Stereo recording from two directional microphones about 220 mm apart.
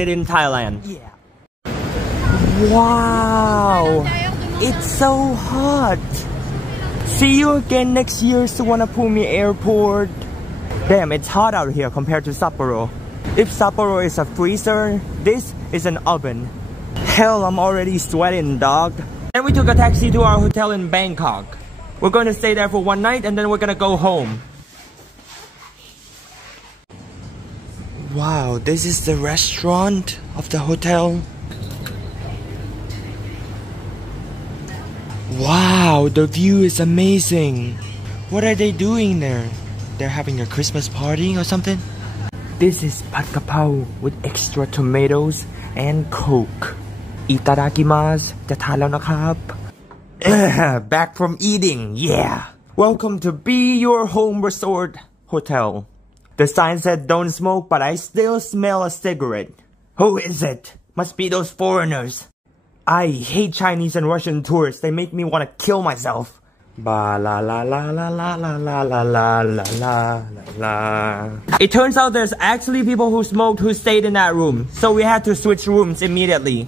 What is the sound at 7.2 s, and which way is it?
Speech, 5° left (ahead or behind).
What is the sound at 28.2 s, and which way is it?
Speech, 15° right (ahead or behind).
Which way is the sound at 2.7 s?
15° left (ahead or behind).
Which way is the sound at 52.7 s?
25° left (ahead or behind).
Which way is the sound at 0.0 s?
5° right (ahead or behind).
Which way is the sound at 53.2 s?
5° left (ahead or behind).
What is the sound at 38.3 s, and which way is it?
A woman's voice, 5° right (ahead or behind).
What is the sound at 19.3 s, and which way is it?
Speech, 5° right (ahead or behind).